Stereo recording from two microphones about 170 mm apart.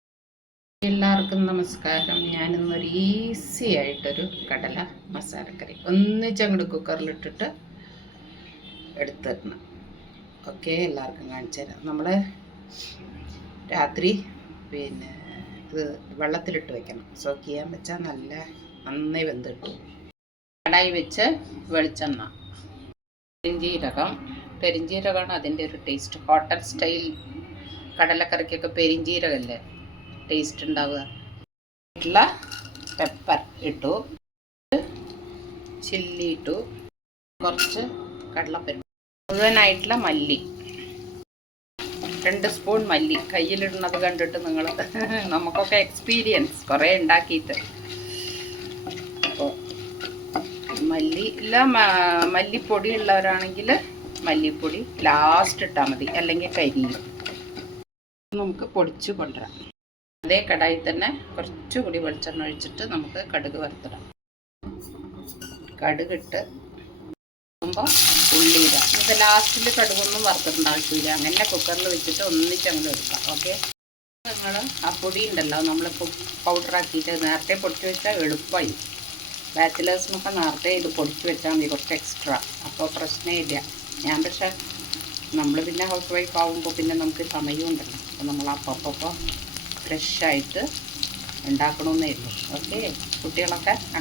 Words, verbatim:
എല്ലാവർക്കും നമസ്കാരം. ഞാനിന്നൊരു ഈസി ആയിട്ടൊരു കടല മസാലക്കറി ഒന്നിച്ചങ്ങോട്ട് കുക്കറിലിട്ടിട്ട് എടുത്തിടണം. ഓക്കെ, എല്ലാവർക്കും കാണിച്ചു തരാം. നമ്മൾ രാത്രി പിന്നെ ഇത് വെള്ളത്തിലിട്ട് വെക്കണം. സോക്ക് ചെയ്യാൻ വെച്ചാൽ നല്ല നന്നായി വെന്തിട്ടു. കടായി വെച്ച് വെളിച്ചെണ്ണ, പെരിഞ്ചീരകം പെരിഞ്ചീരകമാണ് അതിൻ്റെ ഒരു ടേസ്റ്റ്. ഹോട്ടൽ സ്റ്റൈൽ കടലക്കറിക്കൊക്കെ പെരിഞ്ചീരകമല്ലേ ടേസ്റ്റ് ഉണ്ടാവുക. ഉള്ള പെപ്പർ ഇട്ടു, ചില്ലി ഇട്ടു, കുറച്ച് കടലപ്പരിപ്പ്, മുഴുവനായിട്ടുള്ള മല്ലി, രണ്ട് സ്പൂൺ മല്ലി. കയ്യിലിടുന്നത് കണ്ടിട്ട് നിങ്ങൾ നമുക്കൊക്കെ എക്സ്പീരിയൻസ് കുറേ ഉണ്ടാക്കിയിട്ട്. അപ്പോൾ മല്ലി ഇല്ല, മല്ലിപ്പൊടി ഉള്ളവരാണെങ്കിൽ മല്ലിപ്പൊടി ലാസ്റ്റ് ഇട്ടാൽ മതി, അല്ലെങ്കിൽ കരിയും. നമുക്ക് പൊടിച്ച് കൊണ്ടുവരാം. അതേ കടായി തന്നെ കുറച്ചുകൂടി വെളിച്ചെണ്ണ ഒഴിച്ചിട്ട് നമുക്ക് കടുക് വറുത്തിടാം. കടുകിട്ട് ആകുമ്പോൾ ഉള്ളി ഇടാം. ഇത് ലാസ്റ്റിൽ കടുകൊന്നും വറുത്തിടേണ്ട ആവശ്യമില്ല, അങ്ങനെ കുക്കറിൽ വെച്ചിട്ട് ഒന്നിച്ച് അങ്ങനെ എടുക്കാം. ഓക്കെ, നിങ്ങൾ ആ പൊടി ഉണ്ടല്ലോ നമ്മളിപ്പോൾ പൗഡറാക്കിയിട്ട് നേരത്തെ പൊടിച്ച് വെച്ചാൽ എളുപ്പമായി. ബാച്ചിലേഴ്സിനൊക്കെ നേരത്തെ ഇത് പൊടിച്ച് വെച്ചാൽ മതി, കുറച്ച് എക്സ്ട്രാ, അപ്പോൾ പ്രശ്നമില്ല. ഞാൻ പക്ഷേ നമ്മൾ പിന്നെ ഹൗസ് വൈഫ് ആകുമ്പോൾ പിന്നെ നമുക്ക് സമയവും ഉണ്ടല്ലോ, അപ്പോൾ നമ്മൾ അപ്പോൾ ഫ്രഷായിട്ട് ഉണ്ടാക്കണമെന്നേ ഉള്ളൂ. ഓക്കെ, കുട്ടികളൊക്കെ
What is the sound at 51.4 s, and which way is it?
A woman's voice, 10° right (ahead or behind).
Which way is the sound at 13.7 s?
25° right (ahead or behind).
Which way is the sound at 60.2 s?
15° right (ahead or behind).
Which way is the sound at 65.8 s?
20° right (ahead or behind).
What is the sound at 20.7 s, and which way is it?
Speech, 20° right (ahead or behind).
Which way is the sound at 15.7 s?
25° right (ahead or behind).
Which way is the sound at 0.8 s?
25° right (ahead or behind).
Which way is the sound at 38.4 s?
25° right (ahead or behind).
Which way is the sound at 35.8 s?
15° right (ahead or behind).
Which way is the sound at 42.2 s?
10° right (ahead or behind).